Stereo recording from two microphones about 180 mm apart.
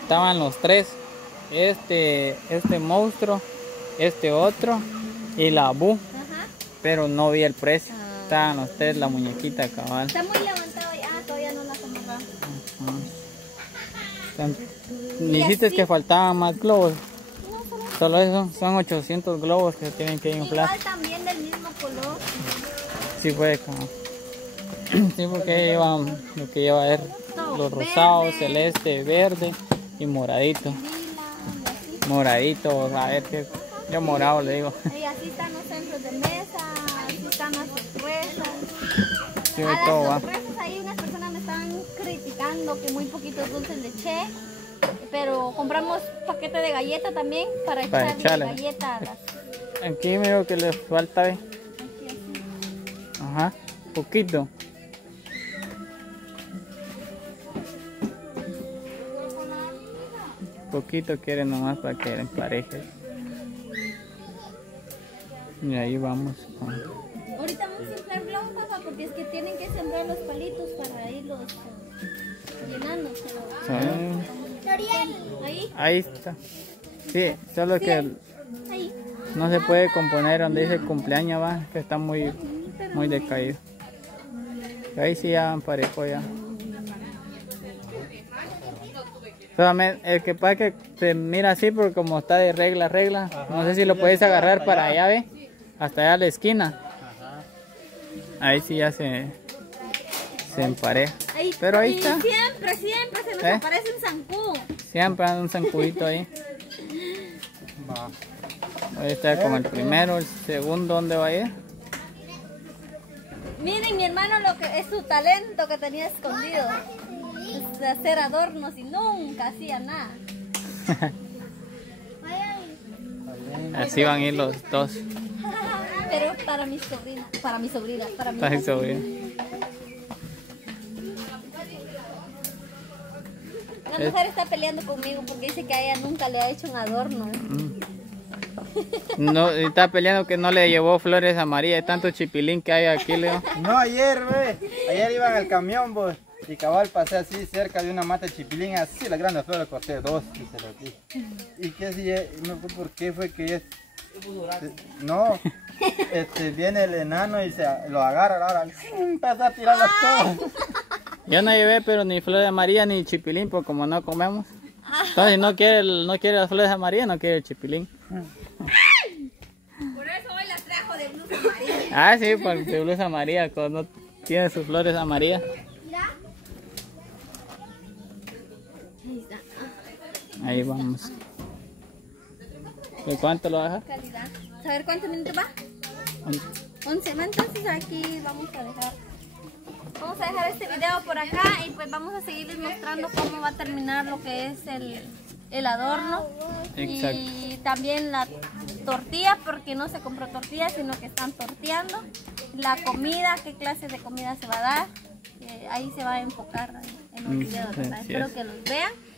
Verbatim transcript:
Estaban los tres, este, este monstruo, este otro y la Bu. Ajá. Pero no vi el precio. Ah. Estaban los tres, la muñequita cabal. Está muy levantado y ah, todavía no la acomodamos. Dijiste que faltaban más globos. No, solo, solo eso, son ochocientos globos que se tienen que inflar. Igual también del mismo color. Sí, puede, cabal. Sí, porque llevan lo que lleva es los rosados, verde, celeste, verde y moradito. Lila, moradito, a ver qué, yo morado le digo. Y así están los centros de mesa, así están las sorpresas. Sí, a todo las sorpresas va. Ahí unas personas me estaban criticando que muy poquitos dulces le eché, pero compramos paquete de galleta también para, para echarle galleta a las... Aquí me digo que les falta, ¿eh? Aquí así. Ajá, poquito. Poquito quieren nomás para que emparejen. Y ahí vamos con... Ahorita vamos a inflar globos, papá, porque es que tienen que sembrar los palitos para irlos llenando. Pero... ¿Ahí? Ahí está. Sí, solo sí. Que ahí. No se puede componer donde dice cumpleaños, va, que está muy, muy decaído. Ahí sí ya emparejó ya. Solamente el que pasa que se mira así porque como está de regla a regla. Ajá, no sé si lo puedes agarrar para allá, ¿ve? Hasta allá a la esquina. Ajá. Ahí sí ya se, se empareja. Ahí, pero ahí está. Siempre, siempre se nos ¿Eh? Aparece un zancudo. Siempre anda un zancudito ahí. Va. Ahí está como el primero, el segundo, ¿dónde va a ir? Miren mi hermano lo que es su talento que tenía escondido. De hacer adornos y nunca hacía nada. Así van a ir los dos. Pero para mi sobrina, para mi sobrina, para mi, para mi sobrina. La mujer está peleando conmigo porque dice que a ella nunca le ha hecho un adorno. No, está peleando que no le llevó flores a María, de tanto chipilín que hay aquí, Leo. No, ayer, ve, ayer iban al camión, vos. Y cabal pasé así cerca de una mata de chipilín, así la grande flor, le corté dos y se lo di. Y que así, no sé por qué fue que es... No, este, viene el enano y se lo agarra, ahora empezó a tirarlas todas. Yo no llevé pero ni flores de María ni chipilín, porque como no comemos. Entonces no quiere, no quiere las flores de María, no quiere el chipilín. Por eso hoy las trajo de blusa María. Ah, sí, porque de blusa María, cuando no tiene sus flores a María. Ahí vamos. ¿De cuánto lo baja? Calidad. ¿Saber cuántos minutos va? once. Entonces aquí vamos a dejar. Vamos a dejar este video por acá y pues vamos a seguirles mostrando cómo va a terminar lo que es el, el adorno. Exacto. Y también la tortilla, porque no se compró tortilla, sino que están torteando. La comida, qué clase de comida se va a dar. Eh, ahí se va a enfocar en los videos, ¿verdad? Espero que los vean.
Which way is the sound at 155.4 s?
10° left (ahead or behind).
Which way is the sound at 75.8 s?
15° left (ahead or behind).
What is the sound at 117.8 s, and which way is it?
A woman's voice, 55° left (ahead or behind).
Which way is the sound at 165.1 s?
20° left (ahead or behind).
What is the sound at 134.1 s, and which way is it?
Speech, 35° left (ahead or behind).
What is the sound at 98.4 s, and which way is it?
Speech, 10° left (ahead or behind).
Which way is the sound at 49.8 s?
15° left (ahead or behind).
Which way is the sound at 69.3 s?
35° right (ahead or behind).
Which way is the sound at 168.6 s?
40° left (ahead or behind).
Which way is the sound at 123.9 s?
5° left (ahead or behind).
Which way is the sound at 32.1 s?
15° left (ahead or behind).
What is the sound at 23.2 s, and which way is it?
Speech, 15° left (ahead or behind).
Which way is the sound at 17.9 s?
20° left (ahead or behind).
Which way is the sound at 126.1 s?
30° left (ahead or behind).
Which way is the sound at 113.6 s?
75° left (ahead or behind).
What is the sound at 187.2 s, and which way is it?
A child's voice, 60° left (ahead or behind).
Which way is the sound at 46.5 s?
5° right (ahead or behind).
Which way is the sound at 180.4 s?
20° left (ahead or behind).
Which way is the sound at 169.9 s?
60° right (ahead or behind).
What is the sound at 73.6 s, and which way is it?
Speech, 15° left (ahead or behind).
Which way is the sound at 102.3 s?
75° left (ahead or behind).